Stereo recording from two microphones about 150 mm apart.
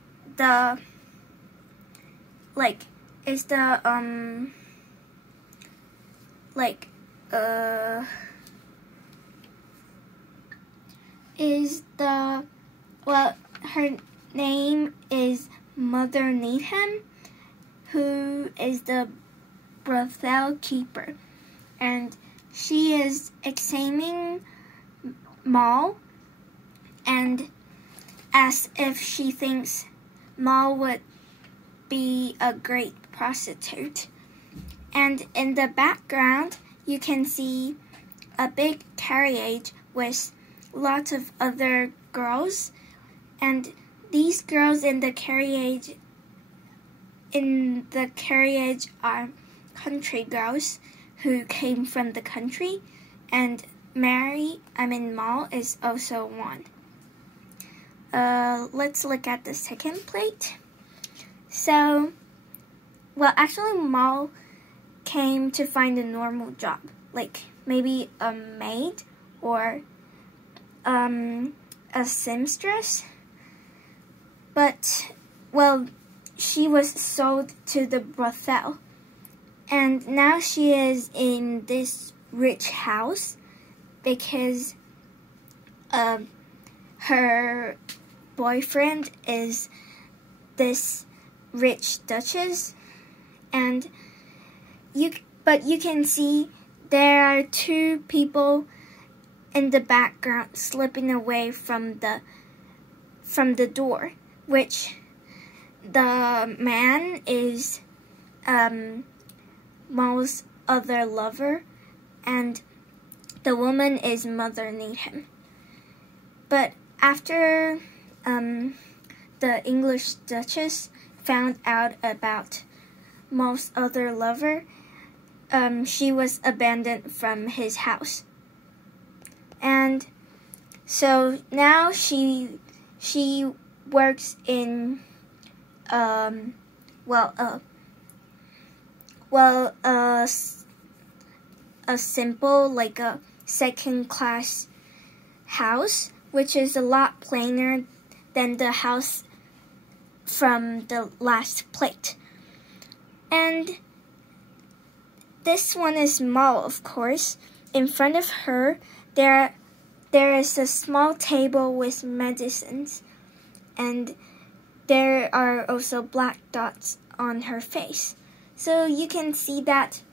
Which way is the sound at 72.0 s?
15° right (ahead or behind).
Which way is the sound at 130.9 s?
15° right (ahead or behind).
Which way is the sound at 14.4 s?
25° right (ahead or behind).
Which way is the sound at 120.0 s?
20° right (ahead or behind).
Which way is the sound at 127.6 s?
20° right (ahead or behind).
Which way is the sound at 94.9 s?
20° right (ahead or behind).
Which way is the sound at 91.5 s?
20° right (ahead or behind).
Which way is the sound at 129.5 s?
20° right (ahead or behind).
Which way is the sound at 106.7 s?
25° right (ahead or behind).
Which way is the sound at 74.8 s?
20° right (ahead or behind).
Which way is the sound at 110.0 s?
20° right (ahead or behind).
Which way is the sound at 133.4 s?
5° right (ahead or behind).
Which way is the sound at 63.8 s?
15° right (ahead or behind).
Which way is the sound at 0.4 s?
15° right (ahead or behind).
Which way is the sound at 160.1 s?
20° right (ahead or behind).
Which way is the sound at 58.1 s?
20° right (ahead or behind).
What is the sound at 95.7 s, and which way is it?
A woman's voice, 20° right (ahead or behind).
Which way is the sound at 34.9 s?
25° right (ahead or behind).